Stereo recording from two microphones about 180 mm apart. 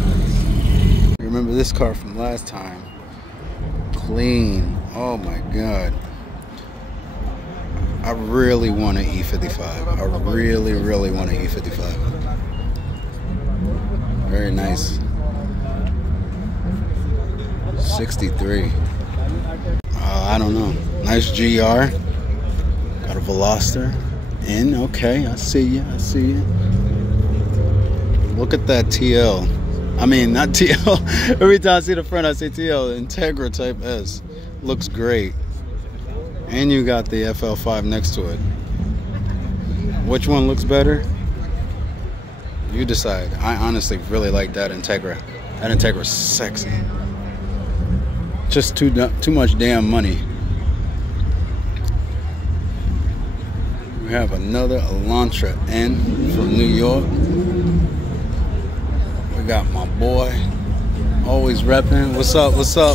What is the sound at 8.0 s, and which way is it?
A man's voice, 5° right (ahead or behind).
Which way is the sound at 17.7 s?
5° right (ahead or behind).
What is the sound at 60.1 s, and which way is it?
Speech, centre (ahead or behind).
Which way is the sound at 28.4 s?
Centre (ahead or behind).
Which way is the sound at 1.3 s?
Centre (ahead or behind).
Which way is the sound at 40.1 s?
10° right (ahead or behind).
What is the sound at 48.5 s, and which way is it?
Speech, 10° left (ahead or behind).